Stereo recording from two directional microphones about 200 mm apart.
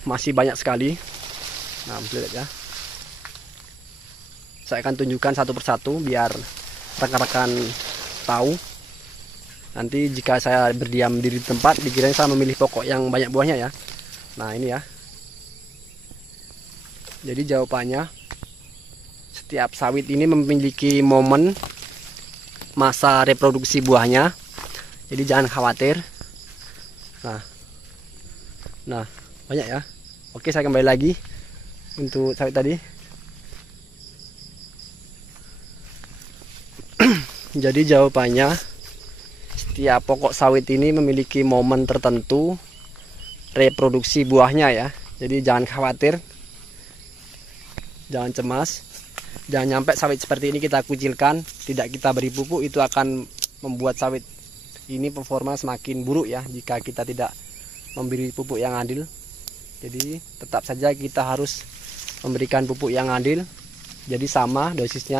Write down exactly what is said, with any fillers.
masih banyak sekali. Nah, lihat ya. Saya akan tunjukkan satu persatu biar rekan-rekan tahu. Nanti jika saya berdiam diri di tempat, dikirain saya memilih pokok yang banyak buahnya ya. Nah, ini ya. Jadi jawabannya, setiap sawit ini memiliki momen masa reproduksi buahnya. Jadi jangan khawatir. Nah, nah banyak ya. Oke, saya kembali lagi untuk sawit tadi. Jadi jawabannya, setiap pokok sawit ini memiliki momen tertentu reproduksi buahnya ya. Jadi jangan khawatir, jangan cemas. Jangan nyampe sawit seperti ini kita kucilkan, tidak kita beri pupuk, itu akan membuat sawit ini performa semakin buruk ya jika kita tidak memberi pupuk yang adil. Jadi tetap saja kita harus memberikan pupuk yang adil. Jadi sama dosisnya.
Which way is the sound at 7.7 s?
20° right (ahead or behind).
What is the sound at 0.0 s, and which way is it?
Speech, centre (ahead or behind).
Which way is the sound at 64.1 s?
10° left (ahead or behind).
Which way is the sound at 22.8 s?
10° right (ahead or behind).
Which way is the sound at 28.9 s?
Centre (ahead or behind).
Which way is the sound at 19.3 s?
10° right (ahead or behind).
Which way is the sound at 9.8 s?
5° left (ahead or behind).